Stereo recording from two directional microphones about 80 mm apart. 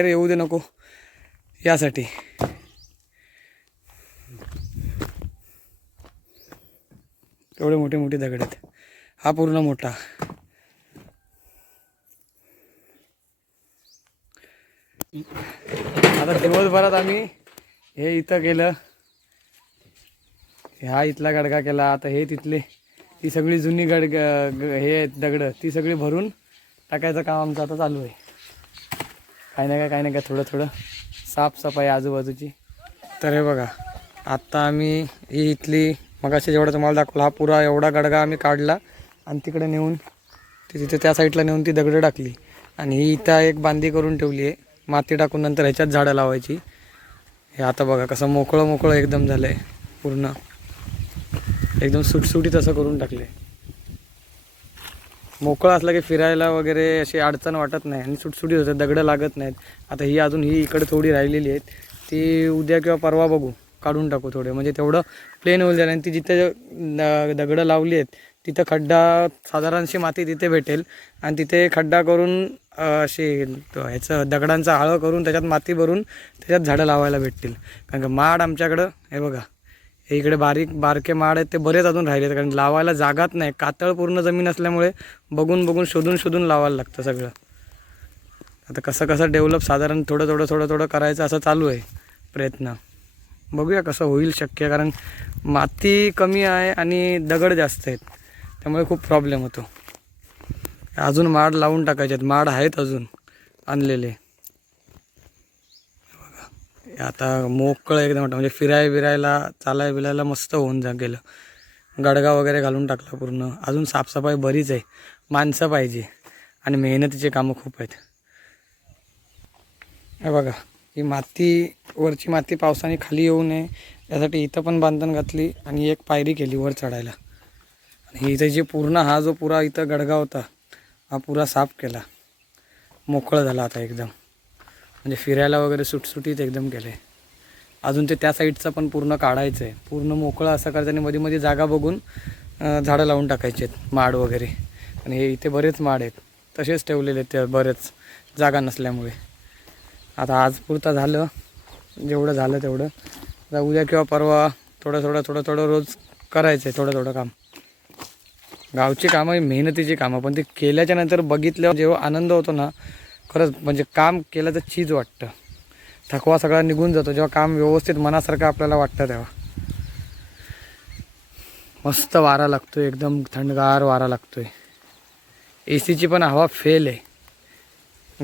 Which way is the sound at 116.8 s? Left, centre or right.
Centre.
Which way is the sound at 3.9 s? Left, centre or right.
Right.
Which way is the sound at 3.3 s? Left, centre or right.
Centre.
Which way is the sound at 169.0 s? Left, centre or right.
Centre.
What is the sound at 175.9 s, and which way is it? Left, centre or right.
Speech, centre.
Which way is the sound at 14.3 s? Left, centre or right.
Centre.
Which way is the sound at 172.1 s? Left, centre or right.
Right.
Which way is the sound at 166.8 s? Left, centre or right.
Right.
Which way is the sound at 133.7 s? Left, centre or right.
Centre.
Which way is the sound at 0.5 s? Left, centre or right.
Centre.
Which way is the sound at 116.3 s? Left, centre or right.
Right.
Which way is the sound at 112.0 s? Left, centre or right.
Centre.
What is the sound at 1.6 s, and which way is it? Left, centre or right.
Speech, centre.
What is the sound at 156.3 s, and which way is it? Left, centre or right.
Speech, centre.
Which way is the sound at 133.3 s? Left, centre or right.
Centre.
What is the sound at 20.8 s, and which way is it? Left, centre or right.
Speech, left.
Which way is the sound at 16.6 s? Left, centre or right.
Left.